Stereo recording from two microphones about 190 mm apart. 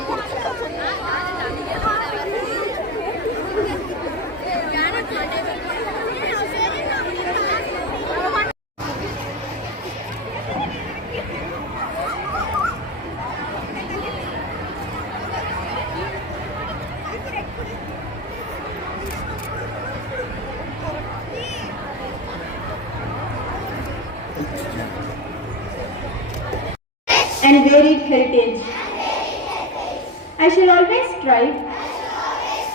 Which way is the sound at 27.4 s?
40° left (ahead or behind).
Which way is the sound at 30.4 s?
40° left (ahead or behind).